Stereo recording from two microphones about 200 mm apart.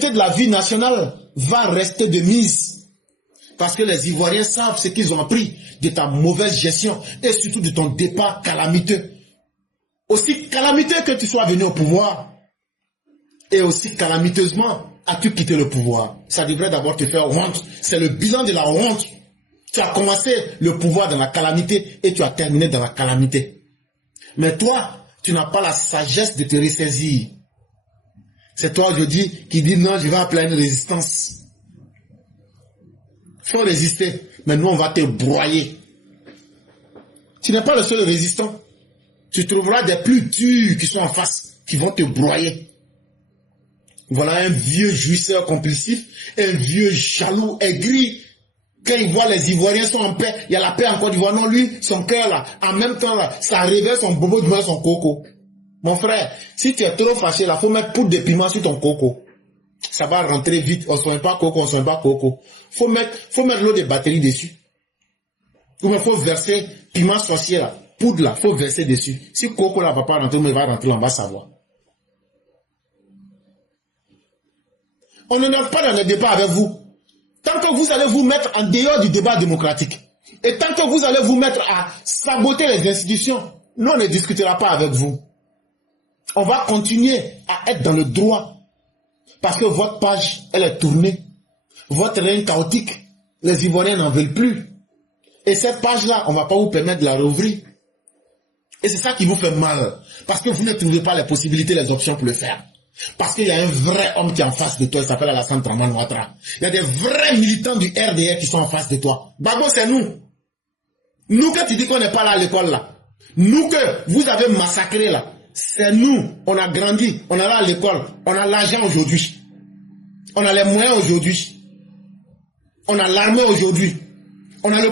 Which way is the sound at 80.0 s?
30° left (ahead or behind).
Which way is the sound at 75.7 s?
35° left (ahead or behind).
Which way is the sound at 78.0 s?
30° left (ahead or behind).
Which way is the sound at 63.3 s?
35° left (ahead or behind).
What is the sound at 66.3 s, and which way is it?
Speech, 40° left (ahead or behind).